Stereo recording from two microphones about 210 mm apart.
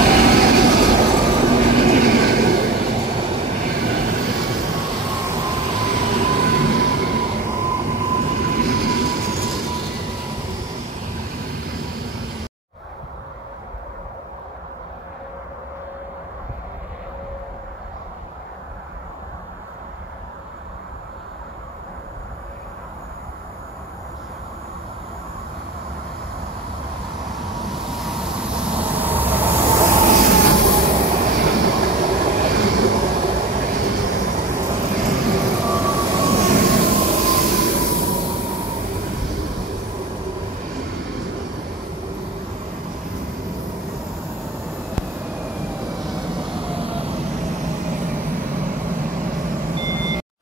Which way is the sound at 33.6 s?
45° right (ahead or behind).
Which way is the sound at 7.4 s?
10° right (ahead or behind).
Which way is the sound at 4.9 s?
20° right (ahead or behind).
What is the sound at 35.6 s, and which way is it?
Train, 10° right (ahead or behind).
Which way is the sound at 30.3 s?
65° right (ahead or behind).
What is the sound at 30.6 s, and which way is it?
Train, 45° right (ahead or behind).